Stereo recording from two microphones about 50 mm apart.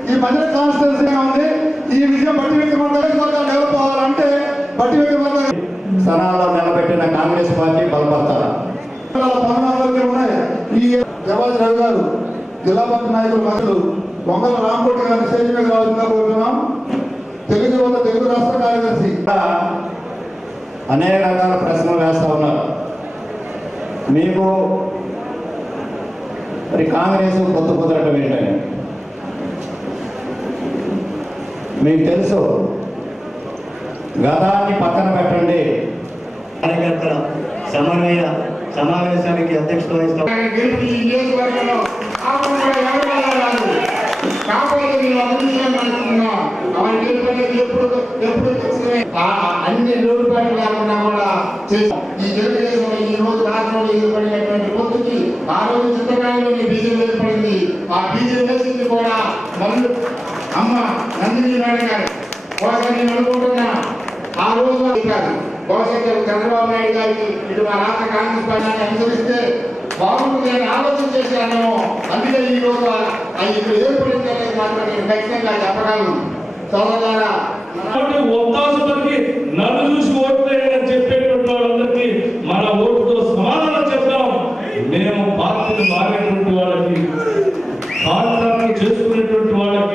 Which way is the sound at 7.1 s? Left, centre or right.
Centre.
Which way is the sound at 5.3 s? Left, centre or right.
Centre.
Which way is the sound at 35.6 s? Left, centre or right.
Centre.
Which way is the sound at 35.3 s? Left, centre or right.
Centre.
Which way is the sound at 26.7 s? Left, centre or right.
Centre.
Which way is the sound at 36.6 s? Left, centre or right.
Centre.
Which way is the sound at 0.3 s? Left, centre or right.
Centre.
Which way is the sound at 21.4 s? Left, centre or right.
Centre.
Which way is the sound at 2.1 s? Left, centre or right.
Centre.